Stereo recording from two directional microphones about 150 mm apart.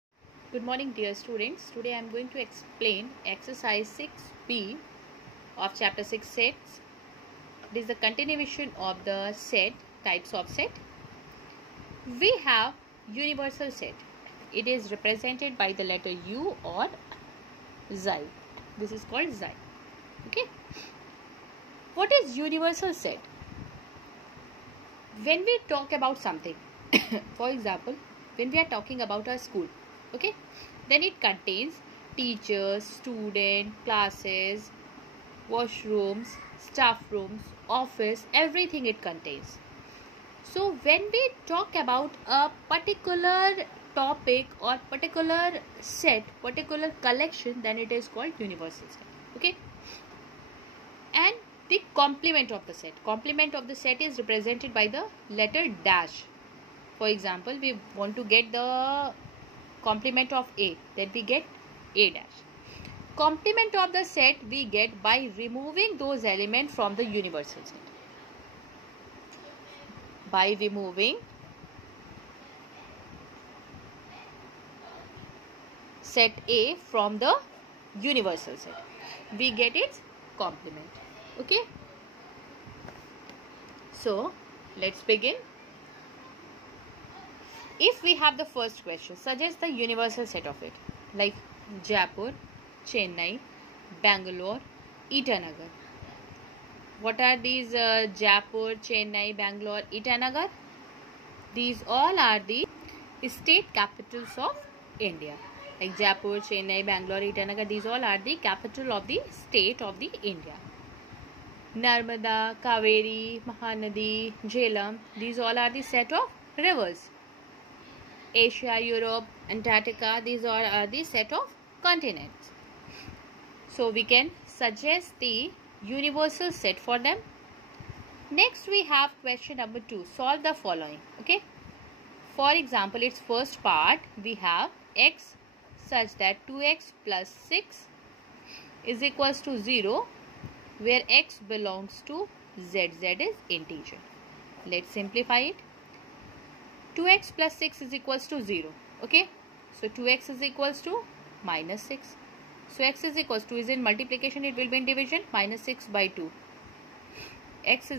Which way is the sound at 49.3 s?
20° right (ahead or behind).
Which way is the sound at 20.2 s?
20° right (ahead or behind).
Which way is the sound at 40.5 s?
20° right (ahead or behind).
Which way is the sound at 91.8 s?
15° right (ahead or behind).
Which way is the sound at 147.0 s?
20° right (ahead or behind).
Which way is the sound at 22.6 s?
20° right (ahead or behind).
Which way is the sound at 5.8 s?
25° right (ahead or behind).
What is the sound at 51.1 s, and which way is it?
A woman's voice, 20° right (ahead or behind).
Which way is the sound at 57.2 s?
25° right (ahead or behind).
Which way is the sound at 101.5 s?
20° right (ahead or behind).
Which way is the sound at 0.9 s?
20° right (ahead or behind).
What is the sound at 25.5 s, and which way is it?
A woman's voice, 20° right (ahead or behind).